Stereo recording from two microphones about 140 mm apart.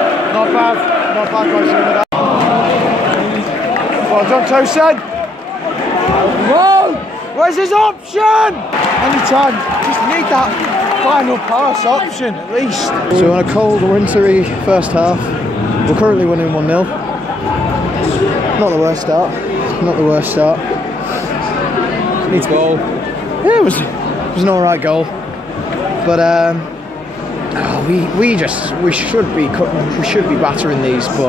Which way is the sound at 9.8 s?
5° left (ahead or behind).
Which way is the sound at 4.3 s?
5° right (ahead or behind).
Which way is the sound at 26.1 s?
5° right (ahead or behind).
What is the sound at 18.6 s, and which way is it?
Speech, 20° right (ahead or behind).